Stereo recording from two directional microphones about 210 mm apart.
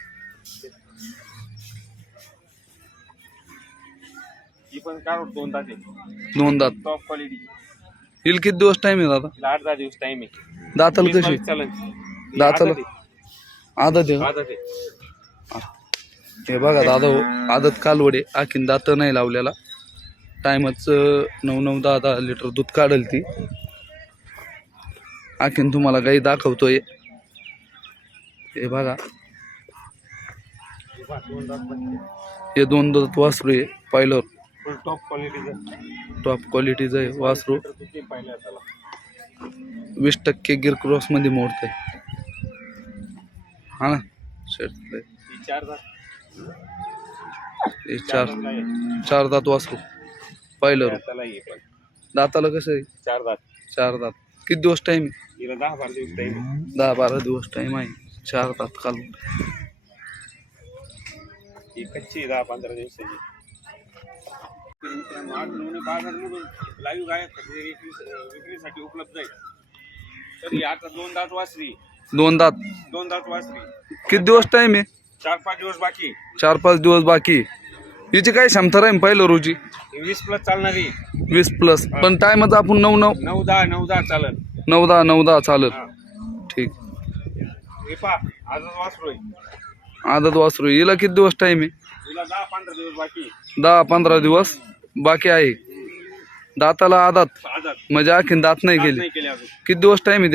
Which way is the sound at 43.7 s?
Centre (ahead or behind).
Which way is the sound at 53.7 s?
10° right (ahead or behind).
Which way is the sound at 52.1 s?
10° right (ahead or behind).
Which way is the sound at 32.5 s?
5° left (ahead or behind).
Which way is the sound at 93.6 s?
5° left (ahead or behind).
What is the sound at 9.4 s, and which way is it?
Speech, 10° right (ahead or behind).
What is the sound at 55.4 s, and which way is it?
Speech, 45° left (ahead or behind).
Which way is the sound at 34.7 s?
20° left (ahead or behind).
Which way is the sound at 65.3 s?
10° right (ahead or behind).